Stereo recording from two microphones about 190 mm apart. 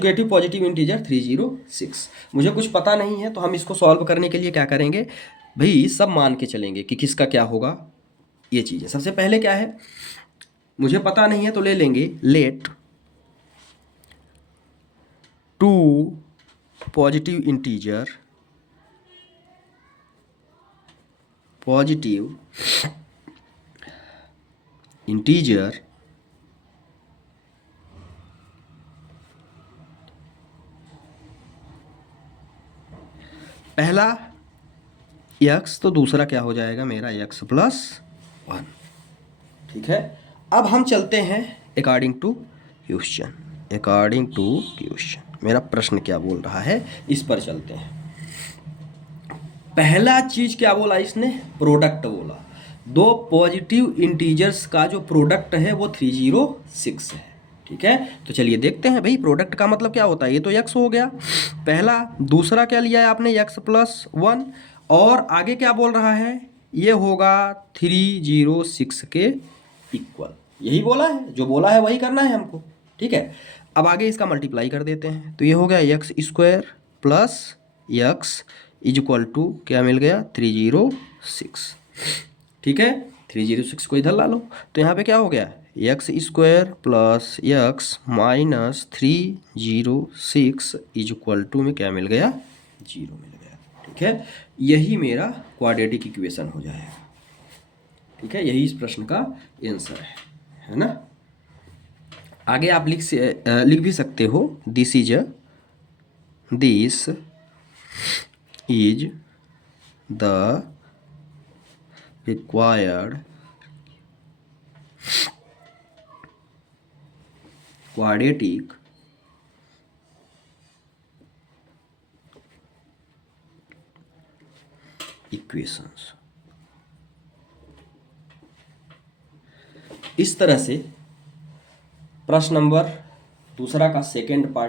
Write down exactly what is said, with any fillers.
Negative positive integer three zero six. मुझे कुछ पता नहीं है तो हम इसको सॉल्व करने के लिए क्या करेंगे भाई, सब मान के चलेंगे कि किसका क्या होगा ये चीज़ है। सबसे पहले क्या है, मुझे पता नहीं है तो ले लेंगे late to positive integer positive integer पहला x तो दूसरा क्या हो जाएगा मेरा x प्लस वन। ठीक है, अब हम चलते हैं according to question. According to question मेरा प्रश्न क्या बोल रहा है इस पर चलते हैं। पहला चीज क्या बोला इसने, प्रोडक्ट बोला। दो पॉजिटिव इंटीजर्स का जो प्रोडक्ट है वो थ्री जीरो सिक्स है। ठीक है, तो चलिए देखते हैं भाई प्रोडक्ट का मतलब क्या होता है। ये तो x हो गया पहला, दूसरा क्या लिया है आपने x प्लस वन, और आगे क्या बोल रहा है ये होगा थ्री जीरो सिक्स के इक्वल। यही बोला है, जो बोला है वही करना है हमको। ठीक है, अब आगे इसका मल्टीप्लाई कर देते हैं तो ये हो गया x square plus x is equal to क्या मिल गया थ्री जीरो सिक्स। ठीक है, थ्री जीरो सिक्स को इधर ला लो तो यहाँ पे क्या हो गया x square plus x minus three zero six is equal to में क्या मिल गया जीरो मिल गया। ठीक है, यही मेरा क्वाड्रेटिक इक्वेशन हो जाएगा। ठीक है, यही इस प्रश्न का आंसर है, है ना। आगे आप लिख से लिख भी सकते हो this is a this is the required quadratic equations। इस तरह से प्रश्न नंबर दूसरा का सेकेंड पार्ट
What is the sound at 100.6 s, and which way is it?
Speech, 65° left (ahead or behind).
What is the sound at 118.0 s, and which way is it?
Speech, 70° left (ahead or behind).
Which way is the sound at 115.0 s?
75° left (ahead or behind).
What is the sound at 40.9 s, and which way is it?
Speech, 40° left (ahead or behind).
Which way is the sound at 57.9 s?
40° left (ahead or behind).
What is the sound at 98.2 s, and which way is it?
Speech, 45° left (ahead or behind).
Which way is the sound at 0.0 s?
35° left (ahead or behind).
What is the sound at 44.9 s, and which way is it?
Speech, 70° left (ahead or behind).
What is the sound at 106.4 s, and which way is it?
Speech, 65° left (ahead or behind).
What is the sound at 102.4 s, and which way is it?
Speech, 50° left (ahead or behind).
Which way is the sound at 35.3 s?
70° left (ahead or behind).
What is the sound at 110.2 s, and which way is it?
Speech, 65° left (ahead or behind).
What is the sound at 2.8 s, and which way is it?
Speech, 10° left (ahead or behind).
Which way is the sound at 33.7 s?
70° left (ahead or behind).